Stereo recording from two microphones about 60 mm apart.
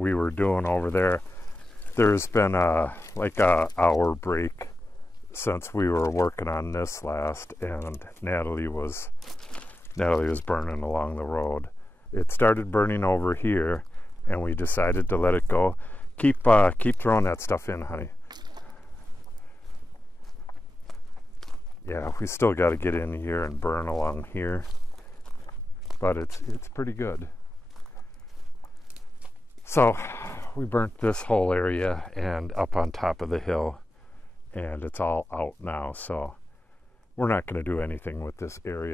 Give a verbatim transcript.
we were doing over there. There's been a like a hour break since we were working on this last, and Natalie was Natalie was burning along the road. It started burning over here, and we decided to let it go. Keep uh, keep throwing that stuff in, honey. Yeah, we still got to get in here and burn along here, but it's it's pretty good. So we burnt this whole area and up on top of the hill, and it's all out now. So we're not going to do anything with this area.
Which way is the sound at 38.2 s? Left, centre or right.
Left.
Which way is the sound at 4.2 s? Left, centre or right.
Left.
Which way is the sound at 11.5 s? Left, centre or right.
Left.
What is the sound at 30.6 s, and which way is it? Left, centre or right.
Speech, left.